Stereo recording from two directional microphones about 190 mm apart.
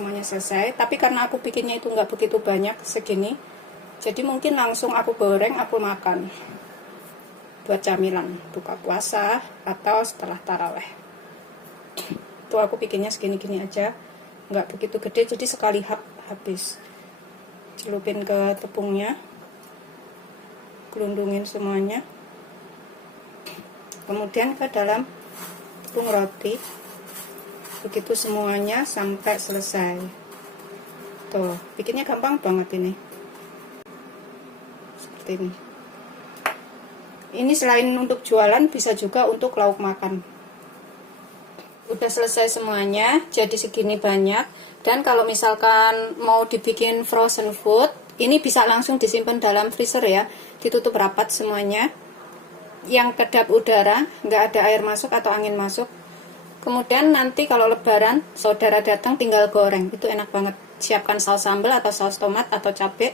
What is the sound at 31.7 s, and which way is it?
A woman's voice, 40° left (ahead or behind).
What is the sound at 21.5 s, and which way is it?
A woman's voice, 35° left (ahead or behind).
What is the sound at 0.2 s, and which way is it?
A woman's voice, 40° left (ahead or behind).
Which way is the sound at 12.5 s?
35° left (ahead or behind).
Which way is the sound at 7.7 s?
35° left (ahead or behind).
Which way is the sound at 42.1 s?
30° left (ahead or behind).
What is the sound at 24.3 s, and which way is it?
A woman's voice, 40° left (ahead or behind).